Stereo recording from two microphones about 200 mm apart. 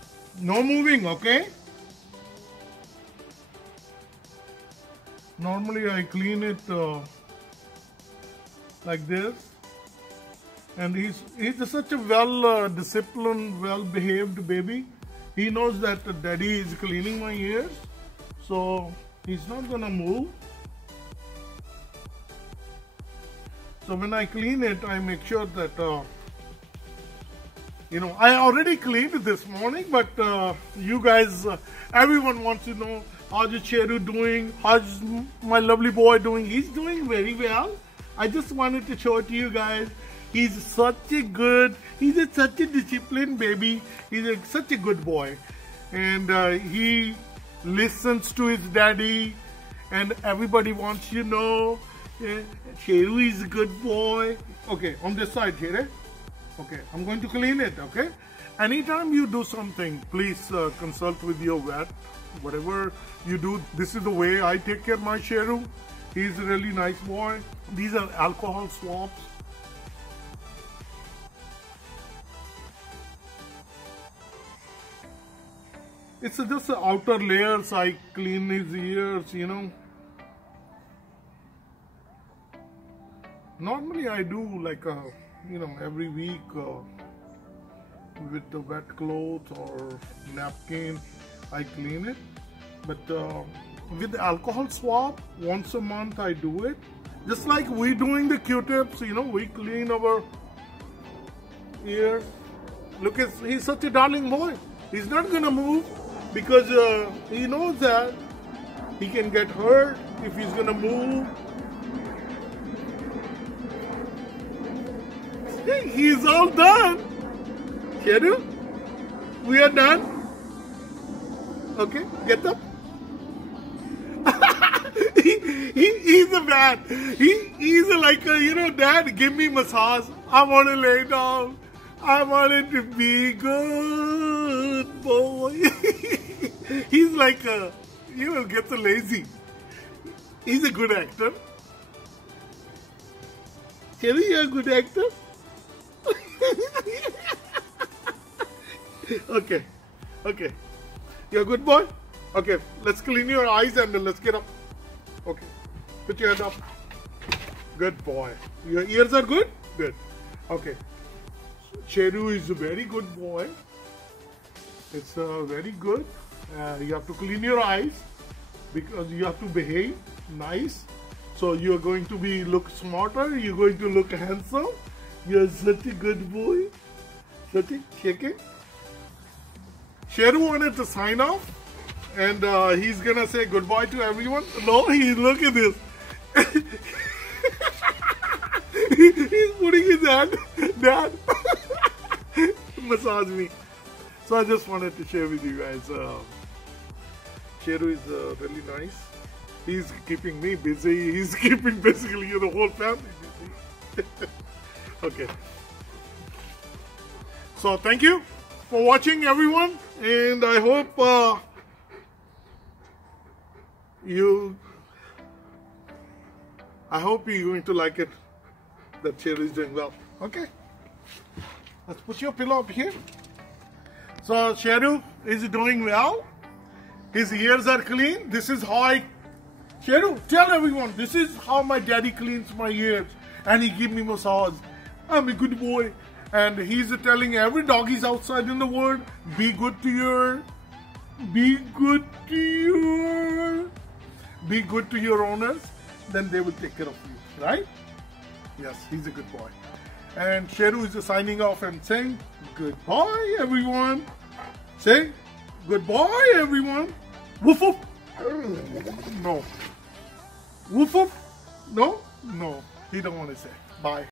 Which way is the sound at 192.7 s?
5° left (ahead or behind).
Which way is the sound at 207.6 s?
10° left (ahead or behind).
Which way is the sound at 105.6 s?
Centre (ahead or behind).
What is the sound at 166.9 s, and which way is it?
Speech, 5° left (ahead or behind).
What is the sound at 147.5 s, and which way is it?
Music, 15° left (ahead or behind).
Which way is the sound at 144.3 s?
5° left (ahead or behind).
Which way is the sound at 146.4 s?
15° left (ahead or behind).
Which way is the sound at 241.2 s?
Centre (ahead or behind).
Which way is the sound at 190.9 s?
15° left (ahead or behind).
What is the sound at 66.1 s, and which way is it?
Speech, 5° left (ahead or behind).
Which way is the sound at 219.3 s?
10° left (ahead or behind).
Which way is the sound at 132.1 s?
10° left (ahead or behind).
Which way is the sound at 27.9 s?
15° left (ahead or behind).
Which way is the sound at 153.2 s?
15° left (ahead or behind).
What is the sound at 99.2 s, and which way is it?
Speech, centre (ahead or behind).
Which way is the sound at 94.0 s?
15° left (ahead or behind).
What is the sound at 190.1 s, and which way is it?
Speech, 15° left (ahead or behind).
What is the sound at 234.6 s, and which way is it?
Music, 10° left (ahead or behind).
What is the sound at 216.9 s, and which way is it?
Speech, 15° left (ahead or behind).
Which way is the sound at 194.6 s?
10° left (ahead or behind).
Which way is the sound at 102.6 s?
10° left (ahead or behind).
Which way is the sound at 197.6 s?
10° left (ahead or behind).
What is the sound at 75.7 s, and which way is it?
Speech, 5° left (ahead or behind).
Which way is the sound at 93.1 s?
Centre (ahead or behind).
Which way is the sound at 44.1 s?
5° left (ahead or behind).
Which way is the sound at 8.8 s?
Centre (ahead or behind).